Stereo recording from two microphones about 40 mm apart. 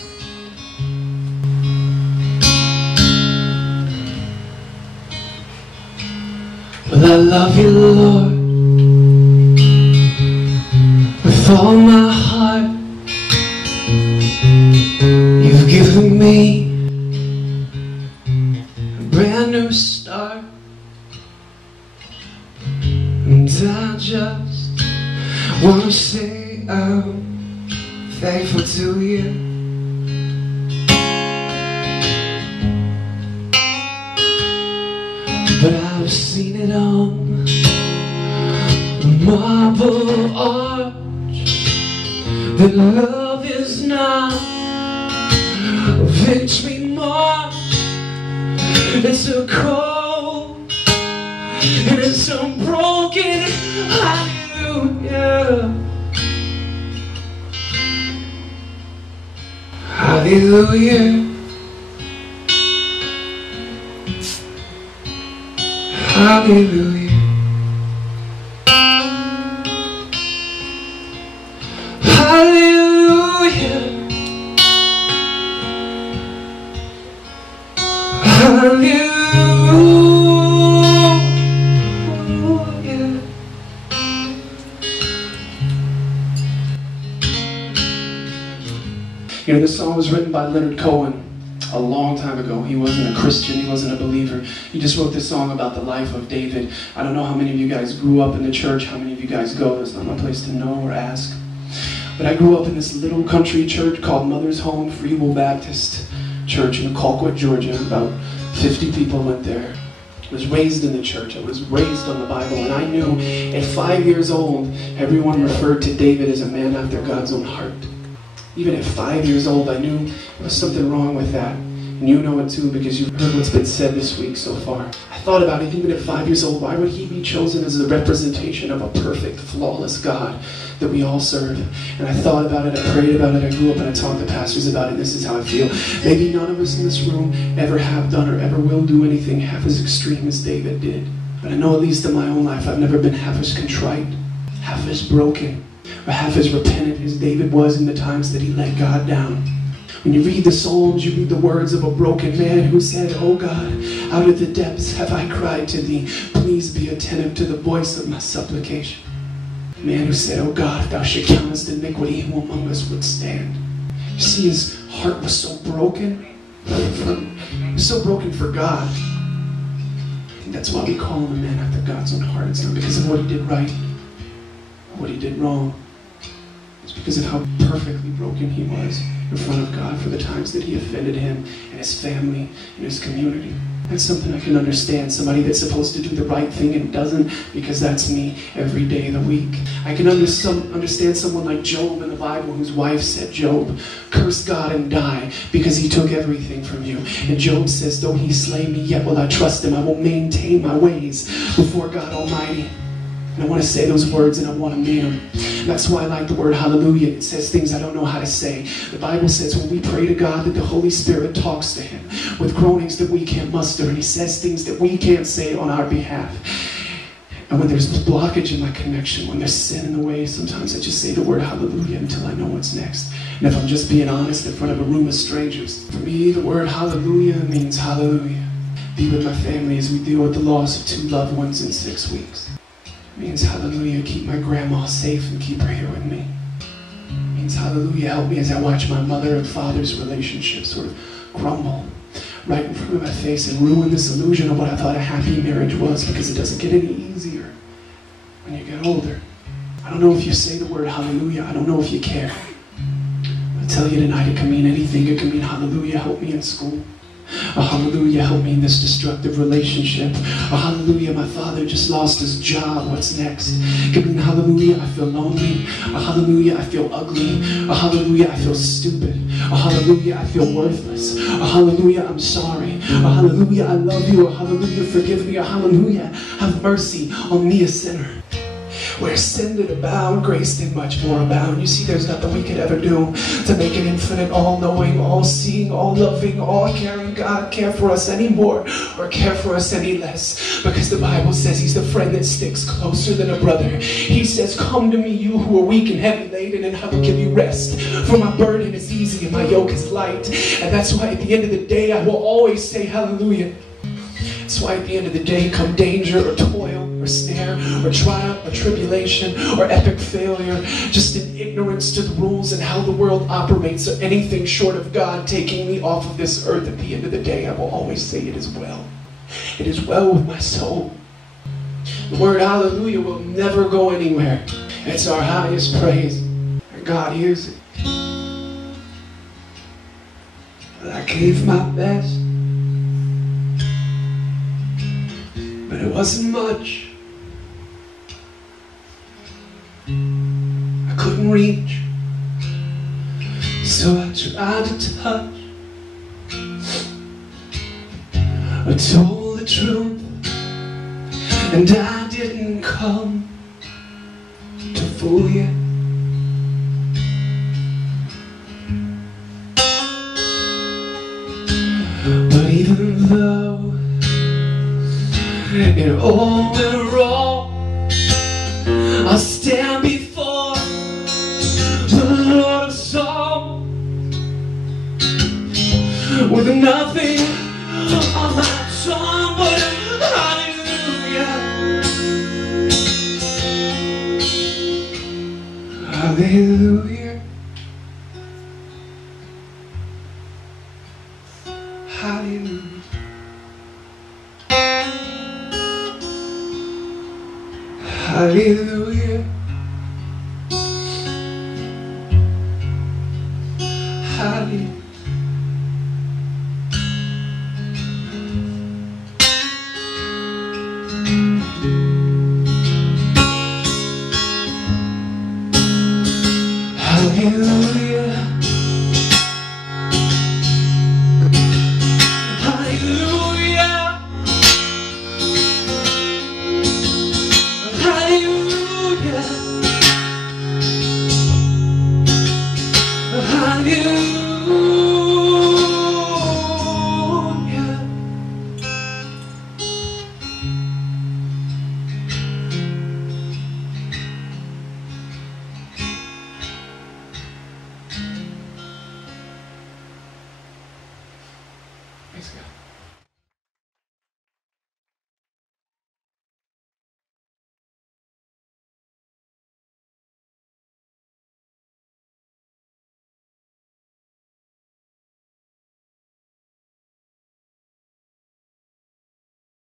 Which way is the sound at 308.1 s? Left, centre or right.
Centre.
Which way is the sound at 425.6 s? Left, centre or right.
Centre.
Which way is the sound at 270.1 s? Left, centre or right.
Centre.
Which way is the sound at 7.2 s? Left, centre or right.
Centre.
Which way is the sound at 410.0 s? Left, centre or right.
Centre.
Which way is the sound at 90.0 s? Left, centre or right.
Centre.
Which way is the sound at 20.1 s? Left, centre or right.
Centre.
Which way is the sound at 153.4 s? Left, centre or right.
Centre.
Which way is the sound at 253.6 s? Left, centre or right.
Centre.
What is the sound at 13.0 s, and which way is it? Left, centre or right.
Music, right.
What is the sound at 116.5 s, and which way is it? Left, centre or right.
A man's voice, centre.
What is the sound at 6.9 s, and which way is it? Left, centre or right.
Mantra, right.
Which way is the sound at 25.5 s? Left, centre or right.
Right.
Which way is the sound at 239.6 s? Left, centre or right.
Centre.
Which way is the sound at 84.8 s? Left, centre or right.
Right.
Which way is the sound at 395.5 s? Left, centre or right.
Centre.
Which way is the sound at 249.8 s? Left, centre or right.
Centre.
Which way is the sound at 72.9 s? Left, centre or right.
Right.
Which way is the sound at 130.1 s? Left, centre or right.
Centre.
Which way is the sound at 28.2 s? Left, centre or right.
Right.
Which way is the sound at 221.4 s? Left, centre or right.
Centre.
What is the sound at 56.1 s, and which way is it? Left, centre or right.
Music, right.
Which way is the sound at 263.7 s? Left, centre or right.
Centre.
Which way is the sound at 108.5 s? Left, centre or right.
Centre.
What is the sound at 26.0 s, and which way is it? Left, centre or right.
Music, right.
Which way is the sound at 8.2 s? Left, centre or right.
Centre.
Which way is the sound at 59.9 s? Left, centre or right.
Right.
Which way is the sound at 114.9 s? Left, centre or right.
Centre.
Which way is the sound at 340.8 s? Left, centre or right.
Centre.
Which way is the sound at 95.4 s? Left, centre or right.
Centre.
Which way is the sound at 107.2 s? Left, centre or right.
Centre.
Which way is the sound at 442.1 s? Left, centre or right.
Centre.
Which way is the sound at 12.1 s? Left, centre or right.
Right.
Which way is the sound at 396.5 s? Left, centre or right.
Left.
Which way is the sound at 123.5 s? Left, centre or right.
Centre.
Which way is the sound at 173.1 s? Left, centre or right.
Centre.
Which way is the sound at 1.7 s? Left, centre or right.
Right.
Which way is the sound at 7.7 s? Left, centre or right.
Centre.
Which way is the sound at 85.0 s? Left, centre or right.
Centre.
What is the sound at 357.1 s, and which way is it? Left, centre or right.
Music, centre.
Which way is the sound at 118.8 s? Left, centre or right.
Centre.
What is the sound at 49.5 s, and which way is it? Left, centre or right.
Singing, right.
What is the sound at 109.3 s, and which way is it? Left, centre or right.
A man's voice, centre.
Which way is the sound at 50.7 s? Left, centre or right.
Right.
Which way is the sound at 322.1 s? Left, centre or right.
Centre.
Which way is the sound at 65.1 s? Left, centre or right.
Right.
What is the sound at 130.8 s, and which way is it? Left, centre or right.
A man's voice, centre.